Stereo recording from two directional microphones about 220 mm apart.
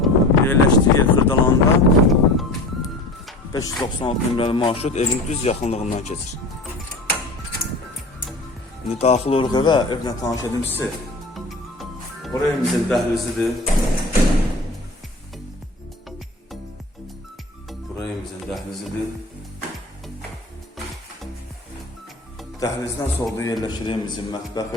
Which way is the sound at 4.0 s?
25° left (ahead or behind).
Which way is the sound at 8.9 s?
30° left (ahead or behind).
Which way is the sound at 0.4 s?
10° left (ahead or behind).